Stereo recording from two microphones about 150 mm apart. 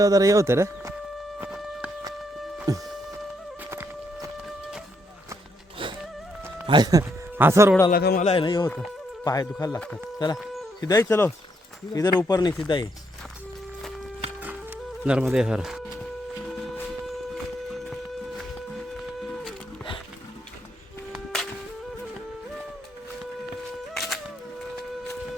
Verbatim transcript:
जरा हे होतं रे असा रोड आला का मला आहे ना हे होतं पाय दुखायला लागतात. चला सीधा ही चलो इधर ऊपर नहीं सीधा ही नर्मदे हर.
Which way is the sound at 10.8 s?
25° left (ahead or behind).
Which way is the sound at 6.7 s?
30° right (ahead or behind).